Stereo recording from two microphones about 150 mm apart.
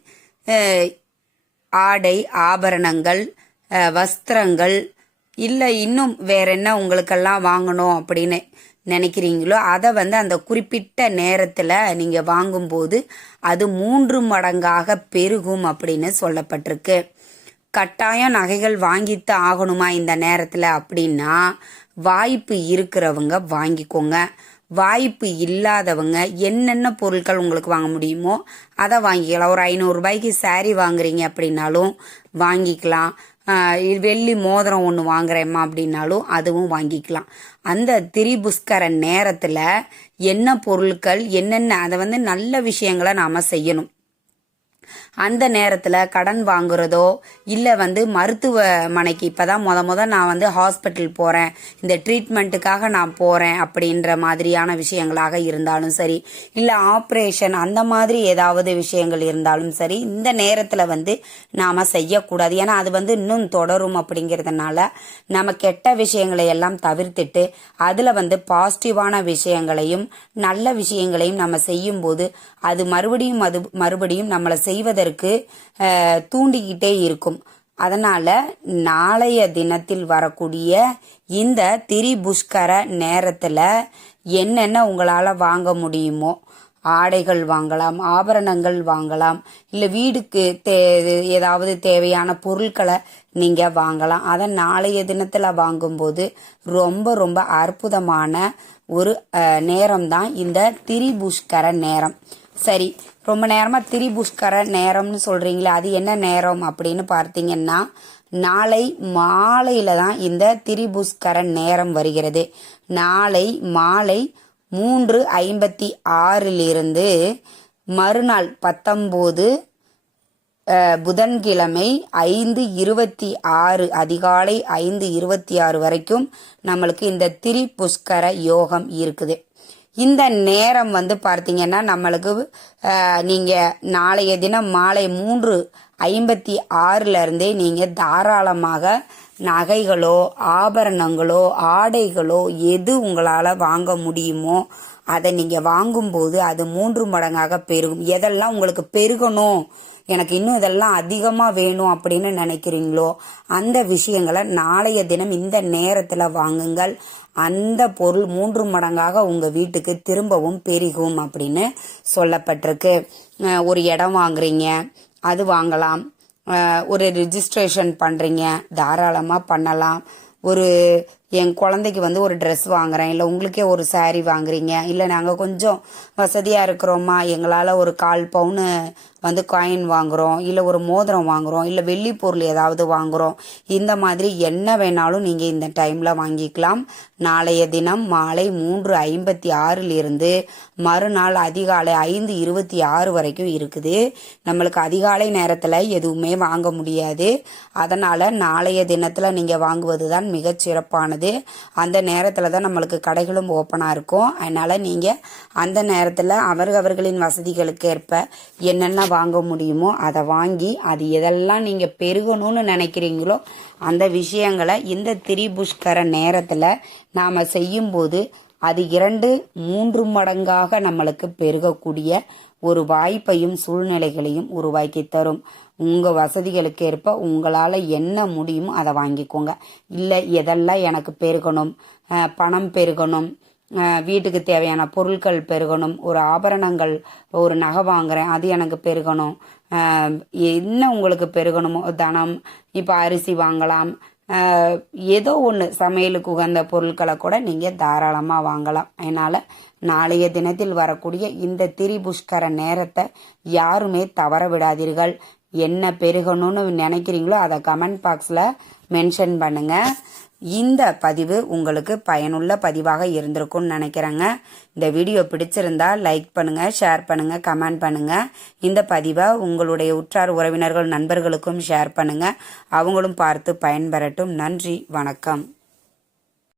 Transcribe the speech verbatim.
ஆடை ஆபரணங்கள், வஸ்திரங்கள், இல்லை இன்னும் வேற என்ன உங்களுக்கெல்லாம் வாங்கணும் அப்படின்னு நினைக்கிறீங்களோ அதை வந்து அந்த குறிப்பிட்ட நேரத்தில் நீங்கள் வாங்கும்போது அது மூன்று மடங்காக பெருகும் அப்படின்னு சொல்லப்பட்டிருக்கு. கட்டாயம் நகைகள் வாங்கித்து ஆகணுமா இந்த நேரத்தில் அப்படின்னா வாய்ப்பு இருக்கிறவங்க வாங்கிக்கோங்க. வாய்ப்பு இல்லாதவங்க என்னென்ன பொருட்கள் உங்களுக்கு வாங்க முடியுமோ அதை வாங்கிக்கலாம். ஒரு ஐநூறு ரூபாய்க்கு சாரீ வாங்குறீங்க அப்படின்னாலும் வாங்கிக்கலாம். வெள்ளி மோதிரம் ஒன்று வாங்குறேம்மா அப்படின்னாலும் அதுவும் வாங்கிக்கலாம். அந்த திரிபுஷ்கர நேரத்தில் என்ன பொருட்கள் என்னென்ன அதை வந்து நல்ல விஷயங்களை நாம் செய்யணும். அந்த நேரத்தில் கடன் வாங்குறதோ இல்லை வந்து மருத்துவமனைக்கு இப்போதான் முத முத நான் வந்து ஹாஸ்பிட்டல் போகிறேன், இந்த ட்ரீட்மெண்ட்டுக்காக நான் போகிறேன் அப்படின்ற மாதிரியான விஷயங்களாக இருந்தாலும் சரி, இல்லை ஆப்ரேஷன் அந்த மாதிரி ஏதாவது விஷயங்கள் இருந்தாலும் சரி, இந்த நேரத்தில் வந்து நாம் செய்யக்கூடாது. ஏன்னா அது வந்து இன்னும் தொடரும் அப்படிங்கிறதுனால நம்ம கெட்ட விஷயங்களை எல்லாம் தவிர்த்துட்டு அதில் வந்து பாசிட்டிவான விஷயங்களையும் நல்ல விஷயங்களையும் நம்ம செய்யும்போது அது மறுபடியும் அது மறுபடியும் நம்மளை செய்வதற்கு தூண்டிக்கிட்டே இருக்கும். அதனால நாளைய தினத்தில் வரக்கூடிய இந்த திரிபுஷ்கர நேரத்துல என்னென்ன உங்களால வாங்க முடியுமோ ஆடைகள் வாங்கலாம், ஆபரணங்கள் வாங்கலாம், இல்லை வீடுக்கு தே ஏதாவது தேவையான பொருட்களை நீங்க வாங்கலாம். அதை நாளைய தினத்துல வாங்கும்போது ரொம்ப ரொம்ப அற்புதமான ஒரு நேரம் தான் இந்த திரிபுஷ்கர நேரம். சரி, ரொம்ப நேரமா திரிபுஷ்கர நேரம்னு சொல்றீங்களே, அது என்ன நேரம் அப்படின்னு பார்த்தீங்கன்னா நாளை மாலையில தான் இந்த திரிபுஷ்கர நேரம் வருகிறது. நாளை மாலை மூன்று ஐம்பத்தி ஆறிலிருந்து மறுநாள் பத்தொன்பது புதன்கிழமை ஐந்து இருபத்தி ஆறு அதிகாலை ஐந்து இருபத்தி ஆறு வரைக்கும் நம்மளுக்கு இந்த திரிபுஷ்கர யோகம் இருக்குது. இந்த நேரம் வந்து பார்த்தீங்கன்னா நம்மளுக்கு நீங்க நாளைய தினம் மாலை மூன்று ஐம்பத்தி ஆறுல இருந்தே நீங்க தாராளமாக நகைகளோ ஆபரணங்களோ ஆடைகளோ எது உங்களால வாங்க முடியுமோ அதை நீங்க வாங்கும்போது அது மூன்று மடங்காக பெருகும். எதெல்லாம் உங்களுக்கு பெருகணும், எனக்கு இன்னும் இதெல்லாம் அதிகமா வேணும் அப்படின்னு நினைக்கிறீங்களோ அந்த விஷயங்களை நாளைய தினம் இந்த நேரத்துல வாங்குங்கள். அந்த பொருள் மூன்று மடங்காக உங்க வீட்டுக்கு திரும்பவும் பெருகும் அப்படின்னு சொல்லப்பட்டிருக்கு. ஒரு இடம் வாங்குறீங்க, அது வாங்கலாம். ஒரு ரிஜிஸ்ட்ரேஷன் பண்றீங்க, தாராளமா பண்ணலாம். ஒரு என் குழந்தைக்கு வந்து ஒரு ட்ரெஸ் வாங்குறேன், இல்லை உங்களுக்கே ஒரு சாரீ வாங்குறீங்க, இல்லை நாங்கள் கொஞ்சம் வசதியாக இருக்கிறோமா எங்களால் ஒரு கால் பவுனு வந்து காயின் வாங்குறோம், இல்லை ஒரு மோதிரம் வாங்குறோம், இல்லை வெள்ளி பொருள் ஏதாவது வாங்குறோம், இந்த மாதிரி என்ன வேணாலும் நீங்கள் இந்த டைமில் வாங்கிக்கலாம். நாளைய தினம் மாலை மூன்று ஐம்பத்தி ஆறில் இருந்து மறுநாள் அதிகாலை ஐந்து இருபத்தி ஆறு வரைக்கும் இருக்குது. நம்மளுக்கு அதிகாலை நேரத்தில் எதுவுமே வாங்க முடியாது. அதனால் நாளைய தினத்தில் நீங்கள் வாங்குவது தான் மிகச் சிறப்பானது. அந்த நேரத்தில் தான் நம்மளுக்கு கடைகளும் ஓப்பனாக இருக்கும். அதனால் நீங்கள் அந்த நேரத்தில் அவரவர்களின் வசதிகளுக்கு ஏற்ப என்னென்ன வாங்க முடியுமோ அதை வாங்கி அது எதெல்லாம் நீங்கள் பெருகணும்னு நினைக்கிறீங்களோ அந்த விஷயங்களை இந்த திரிபுஷ்கர நேரத்தில் நாம் செய்யும்போது அது இரண்டு மூன்று மடங்காக நம்மளுக்கு பெருகக்கூடிய ஒரு வாய்ப்பையும் சூழ்நிலைகளையும் உருவாக்கி தரும். உங்கள் வசதிகளுக்கு ஏற்ப உங்களால் என்ன முடியுமோ அதை வாங்கிக்கோங்க. இல்லை எதெல்லாம் எனக்கு பெருகணும், பணம் பெருகணும், வீட்டுக்கு தேவையான பொருட்கள் பெருகணும், ஒரு ஆபரணங்கள் ஒரு நகை வாங்குறேன் அது எனக்கு பெருகணும், என்ன உங்களுக்கு பெருகணுமோ தனம், இப்போ அரிசி வாங்கலாம், ஏதோ ஒன்று சமையலுக்கு உகந்த பொருட்களை கூட நீங்கள் தாராளமாக வாங்கலாம். அதனால் நாளைய தினத்தில் வரக்கூடிய இந்த திரிபுஷ்கர நேரத்தை யாருமே தவற விடாதீர்கள். என்ன பெருகணும்னு நினைக்கிறீங்களோ அதை கமெண்ட் பாக்ஸில் மென்ஷன் பண்ணுங்க. இந்த பதிவு உங்களுக்கு பயனுள்ள பதிவாக இருந்திருக்கும்னு நினைக்கிறேங்க. இந்த வீடியோ பிடிச்சிருந்தா லைக் பண்ணுங்க, ஷேர் பண்ணுங்க, கமெண்ட் பண்ணுங்க. இந்த பதிவை உங்களுடைய உற்றார் உறவினர்கள் நண்பர்களுக்கும் ஷேர் பண்ணுங்க. அவங்களும் பார்த்து பயன்பெறட்டும். நன்றி, வணக்கம்.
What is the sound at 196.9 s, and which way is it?
Speech, 45° left (ahead or behind).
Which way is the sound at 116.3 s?
40° left (ahead or behind).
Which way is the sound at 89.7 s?
45° left (ahead or behind).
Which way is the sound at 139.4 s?
10° left (ahead or behind).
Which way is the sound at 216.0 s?
20° left (ahead or behind).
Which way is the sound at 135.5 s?
40° left (ahead or behind).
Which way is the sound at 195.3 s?
40° left (ahead or behind).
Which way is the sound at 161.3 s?
20° left (ahead or behind).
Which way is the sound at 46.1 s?
10° left (ahead or behind).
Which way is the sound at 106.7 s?
40° left (ahead or behind).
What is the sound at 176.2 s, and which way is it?
A man's voice, 40° left (ahead or behind).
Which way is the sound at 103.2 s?
15° left (ahead or behind).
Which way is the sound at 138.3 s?
30° left (ahead or behind).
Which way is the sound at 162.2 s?
45° left (ahead or behind).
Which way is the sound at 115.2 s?
40° left (ahead or behind).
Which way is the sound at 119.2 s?
40° left (ahead or behind).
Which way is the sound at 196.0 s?
10° left (ahead or behind).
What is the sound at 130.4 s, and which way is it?
Speech, 35° left (ahead or behind).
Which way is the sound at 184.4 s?
45° left (ahead or behind).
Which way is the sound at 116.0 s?
25° left (ahead or behind).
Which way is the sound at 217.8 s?
25° left (ahead or behind).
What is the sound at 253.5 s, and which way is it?
Speech, 30° left (ahead or behind).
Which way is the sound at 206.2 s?
20° left (ahead or behind).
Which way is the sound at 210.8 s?
35° left (ahead or behind).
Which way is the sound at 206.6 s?
5° left (ahead or behind).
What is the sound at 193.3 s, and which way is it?
Speech, 5° left (ahead or behind).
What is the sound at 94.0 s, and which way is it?
Speech, 35° left (ahead or behind).